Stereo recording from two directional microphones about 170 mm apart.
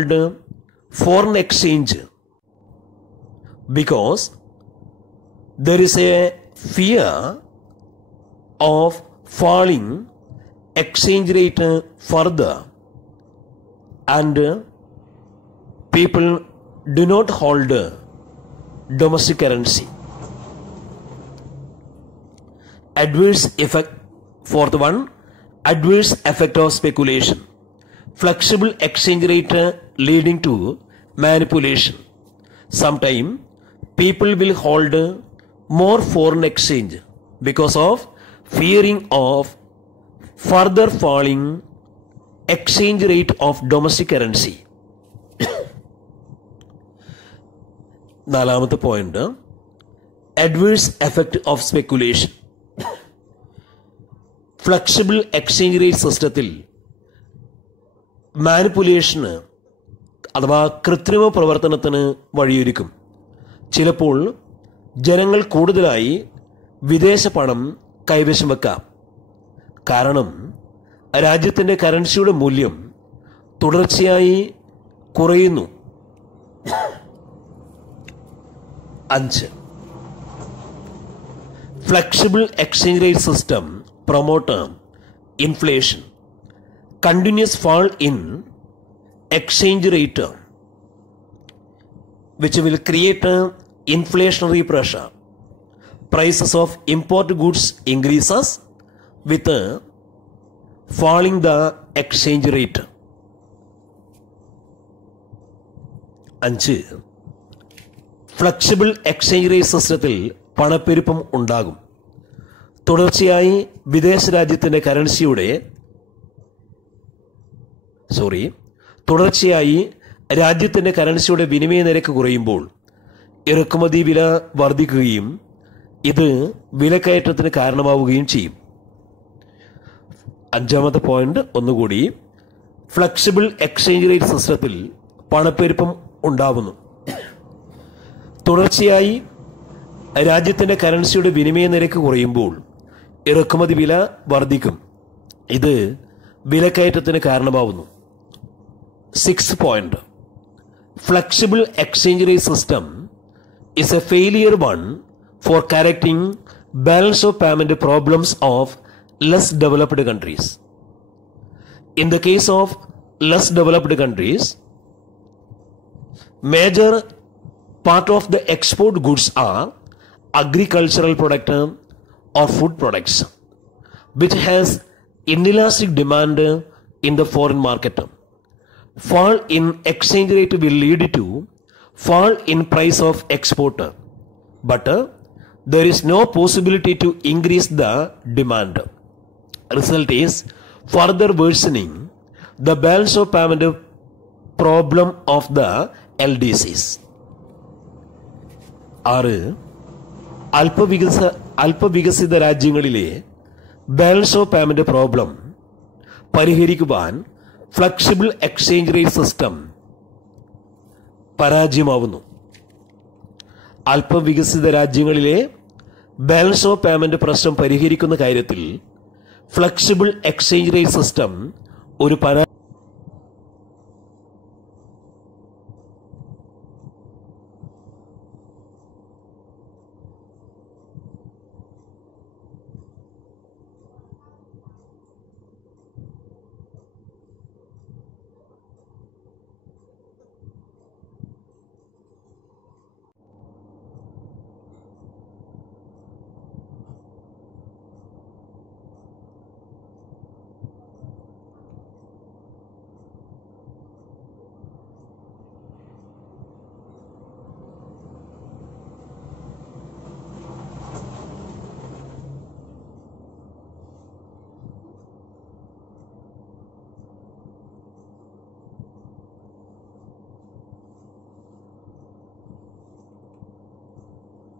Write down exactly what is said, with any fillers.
foreign exchange, because there is a fear of falling exchange rate further, and people do not hold domestic currency. Adverse effect. Fourth one, adverse effect of speculation. Flexible exchange rate leading to manipulation. Sometimes people will hold more foreign exchange because of fearing of further falling exchange rate of domestic currency. നാലാമത്തെ point, adverse effect of speculation. Flexible exchange rate സിസ്റ്റത്തിൽ മാനിപ്പുലേഷന് അഥവാ കൃത്രിമ പ്രവർത്തനത്തിന് വഴിയൊരുക്കും. ചിലപ്പോൾ ജനങ്ങൾ കൂടുതലായി വിദേശ പണം കൈവശം വെക്കാം. കാരണം രാജ്യത്തിൻ്റെ കറൻസിയുടെ മൂല്യം തുടർച്ചയായി കുറയുന്നു. അഞ്ച്, flexible exchange rate system promote inflation. Continuous fall in exchange rate which will create inflationary pressure. Prices of import goods increases with falling the exchange rate. അഞ്ച്, ഫ്ലെക്സിബിൾ എക്സ്ചേഞ്ച് റേറ്റ് സിസ്റ്റത്തിൽ പണപ്പെരുപ്പം ഉണ്ടാകും. തുടർച്ചയായി വിദേശ രാജ്യത്തിൻ്റെ കറൻസിയുടെ സോറി തുടർച്ചയായി രാജ്യത്തിൻ്റെ കറൻസിയുടെ വിനിമയ നിരക്ക് കുറയുമ്പോൾ ഇറക്കുമതി വില വർദ്ധിക്കുകയും ഇത് വിലക്കയറ്റത്തിന് കാരണമാവുകയും ചെയ്യും. അഞ്ചാമത്തെ പോയിന്റ് ഒന്നുകൂടി, ഫ്ലെക്സിബിൾ എക്സ്ചേഞ്ച് റേറ്റ് സിസ്റ്റത്തിൽ പണപ്പെരുപ്പം ഉണ്ടാവുന്നു. തുടർച്ചയായി രാജ്യത്തിൻ്റെ കറൻസിയുടെ വിനിമയ നിരക്ക് കുറയുമ്പോൾ ഇറക്കുമതി വില വർദ്ധിക്കും. ഇത് വിലക്കയറ്റത്തിന് കാരണമാവുന്നു. Six point, flexible exchange rate system is A failure one four correcting balance of payment problems of less developed countries. In the case of less developed countries, major part of the export goods are agricultural product or food products which has inelastic demand in the foreign market. Fall in exchange rate will lead to fall in price of export, but there is no possibility to increase the demand. Result is further worsening the balance of payment problem of the L D Cs. ആറ്, അല്പവികസ അല്പവികസിത രാജ്യങ്ങളിലെ balance of payment problem പരിഹരിക്കുവാൻ flexible exchange rate system പരാജയമാവുന്നു. അല്പവികസിത രാജ്യങ്ങളിലെ balance of payment പ്രശ്നം പരിഹരിക്കുന്ന കാര്യത്തിൽ flexible exchange rate system ഒരു പരാ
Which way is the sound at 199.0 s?
40° left (ahead or behind).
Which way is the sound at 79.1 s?
15° left (ahead or behind).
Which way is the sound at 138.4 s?
40° left (ahead or behind).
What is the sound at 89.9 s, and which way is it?
Speech, 40° left (ahead or behind).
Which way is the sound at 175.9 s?
45° left (ahead or behind).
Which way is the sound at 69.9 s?
40° left (ahead or behind).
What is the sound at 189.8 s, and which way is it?
A man's voice, 45° left (ahead or behind).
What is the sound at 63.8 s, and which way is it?
Speech, 40° left (ahead or behind).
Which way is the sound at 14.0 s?
35° left (ahead or behind).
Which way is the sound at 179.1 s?
40° left (ahead or behind).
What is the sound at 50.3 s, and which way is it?
Speech, 25° left (ahead or behind).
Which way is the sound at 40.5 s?
35° left (ahead or behind).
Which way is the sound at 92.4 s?
35° left (ahead or behind).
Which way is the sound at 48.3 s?
35° left (ahead or behind).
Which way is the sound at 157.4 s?
45° left (ahead or behind).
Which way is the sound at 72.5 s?
40° left (ahead or behind).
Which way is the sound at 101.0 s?
40° left (ahead or behind).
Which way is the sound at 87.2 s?
35° left (ahead or behind).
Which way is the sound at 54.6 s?
20° left (ahead or behind).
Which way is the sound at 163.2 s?
45° left (ahead or behind).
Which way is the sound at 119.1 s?
30° left (ahead or behind).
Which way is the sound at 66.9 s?
30° left (ahead or behind).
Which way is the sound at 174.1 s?
35° left (ahead or behind).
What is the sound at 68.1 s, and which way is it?
Speech, 35° left (ahead or behind).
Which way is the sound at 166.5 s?
40° left (ahead or behind).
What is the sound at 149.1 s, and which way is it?
A man's voice, 30° left (ahead or behind).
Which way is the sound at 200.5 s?
45° left (ahead or behind).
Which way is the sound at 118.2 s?
45° left (ahead or behind).